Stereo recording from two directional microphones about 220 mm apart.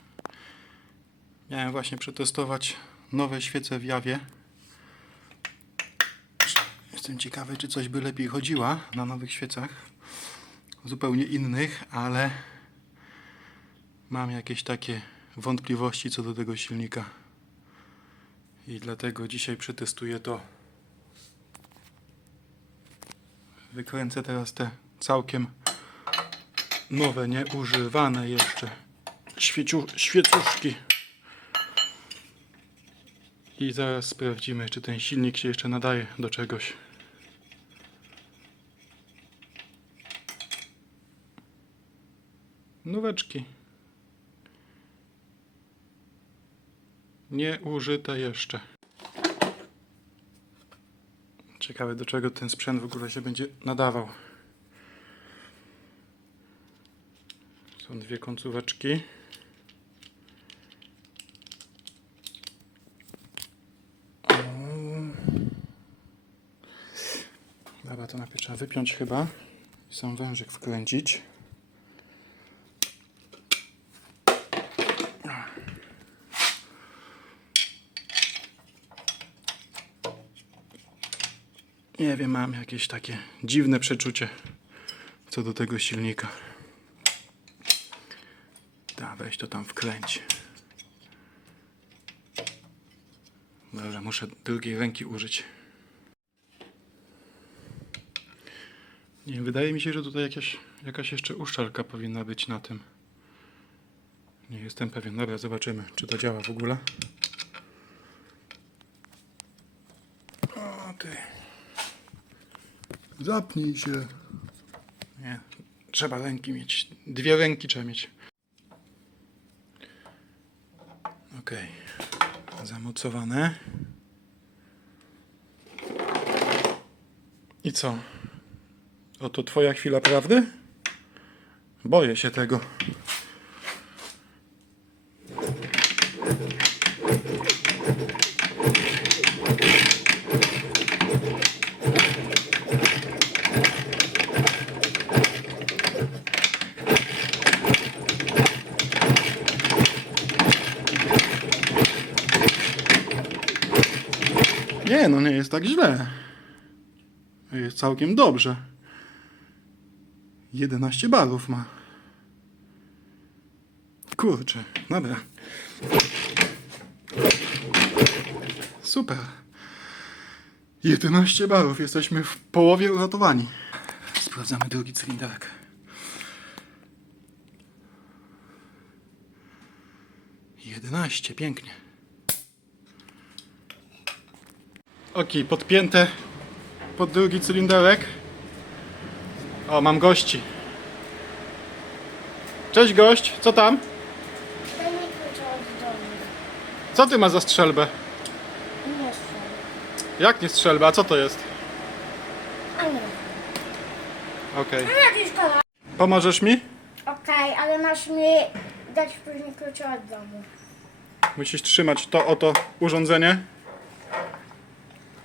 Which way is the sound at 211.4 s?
5° right (ahead or behind).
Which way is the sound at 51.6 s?
5° left (ahead or behind).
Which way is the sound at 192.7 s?
5° left (ahead or behind).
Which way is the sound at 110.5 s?
15° left (ahead or behind).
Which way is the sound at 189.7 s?
Centre (ahead or behind).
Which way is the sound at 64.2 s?
10° left (ahead or behind).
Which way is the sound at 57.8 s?
10° left (ahead or behind).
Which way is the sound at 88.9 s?
5° left (ahead or behind).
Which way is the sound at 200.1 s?
Centre (ahead or behind).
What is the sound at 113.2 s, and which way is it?
Speech, 15° left (ahead or behind).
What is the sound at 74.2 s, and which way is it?
Crushing, 15° left (ahead or behind).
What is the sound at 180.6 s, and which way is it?
Speech, centre (ahead or behind).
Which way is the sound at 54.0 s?
10° left (ahead or behind).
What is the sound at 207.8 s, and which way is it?
A woman's voice, 25° left (ahead or behind).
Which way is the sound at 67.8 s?
15° left (ahead or behind).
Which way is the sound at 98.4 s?
Centre (ahead or behind).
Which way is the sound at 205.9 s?
Centre (ahead or behind).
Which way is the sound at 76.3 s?
5° left (ahead or behind).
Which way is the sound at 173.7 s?
5° right (ahead or behind).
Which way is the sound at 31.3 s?
10° left (ahead or behind).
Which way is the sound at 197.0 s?
Centre (ahead or behind).